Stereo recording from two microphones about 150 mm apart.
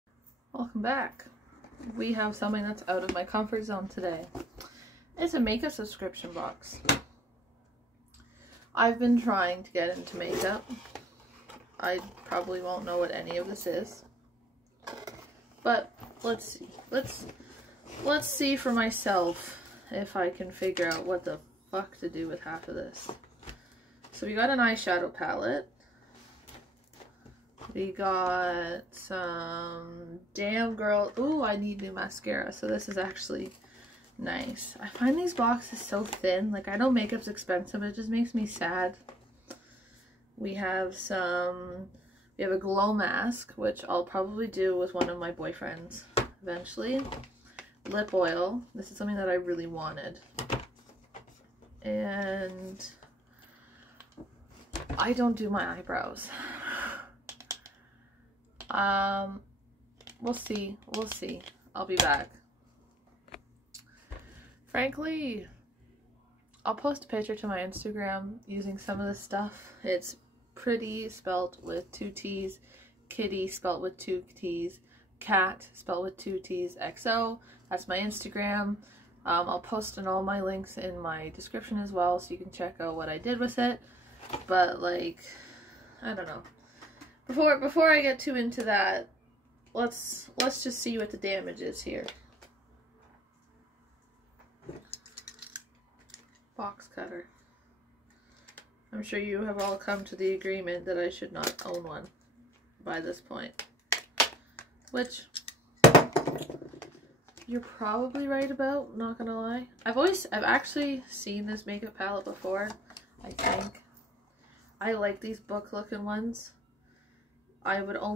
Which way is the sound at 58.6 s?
10° right (ahead or behind).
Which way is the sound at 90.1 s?
15° right (ahead or behind).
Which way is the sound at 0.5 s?
15° right (ahead or behind).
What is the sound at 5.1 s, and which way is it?
Speech, 20° right (ahead or behind).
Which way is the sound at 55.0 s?
15° right (ahead or behind).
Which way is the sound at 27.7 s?
10° right (ahead or behind).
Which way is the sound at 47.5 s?
10° right (ahead or behind).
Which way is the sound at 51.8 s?
5° right (ahead or behind).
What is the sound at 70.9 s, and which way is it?
Speech, 20° right (ahead or behind).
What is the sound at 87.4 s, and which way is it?
Speech, 10° right (ahead or behind).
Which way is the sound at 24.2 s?
10° right (ahead or behind).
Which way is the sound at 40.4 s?
10° right (ahead or behind).